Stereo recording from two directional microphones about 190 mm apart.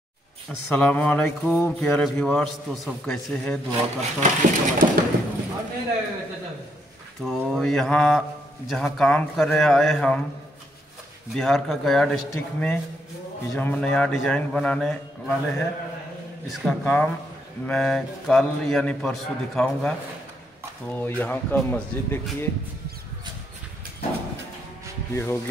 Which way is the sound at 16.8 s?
5° left (ahead or behind).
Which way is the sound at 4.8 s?
55° right (ahead or behind).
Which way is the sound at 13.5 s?
5° left (ahead or behind).